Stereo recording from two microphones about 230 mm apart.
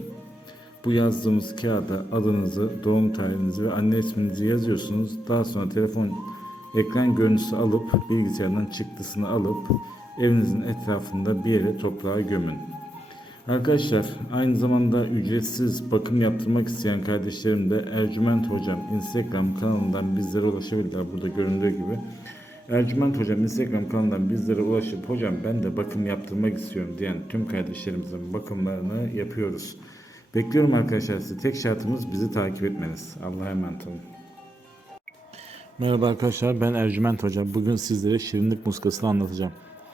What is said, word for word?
Bu yazdığımız kağıda adınızı, doğum tarihinizi ve anne isminizi yazıyorsunuz. Daha sonra telefon ekran görüntüsü alıp bilgisayardan çıktısını alıp evinizin etrafında bir yere toprağa gömün. Arkadaşlar, aynı zamanda ücretsiz bakım yaptırmak isteyen kardeşlerim de Ercüment Hocam Instagram kanalından bizlere ulaşabilirler. Burada göründüğü gibi Ercüment Hocam Instagram kanalından bizlere ulaşıp hocam ben de bakım yaptırmak istiyorum diyen tüm kardeşlerimizin bakımlarını yapıyoruz. Bekliyorum arkadaşlar sizi. Tek şartımız bizi takip etmeniz. Allah'a emanet olun. Merhaba arkadaşlar, ben Ercüment Hocam. Bugün sizlere şirinlik muskasını anlatacağım.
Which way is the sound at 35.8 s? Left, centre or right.
Right.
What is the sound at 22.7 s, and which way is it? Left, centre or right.
A man's voice, centre.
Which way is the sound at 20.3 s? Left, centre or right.
Centre.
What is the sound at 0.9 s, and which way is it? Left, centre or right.
A man's voice, left.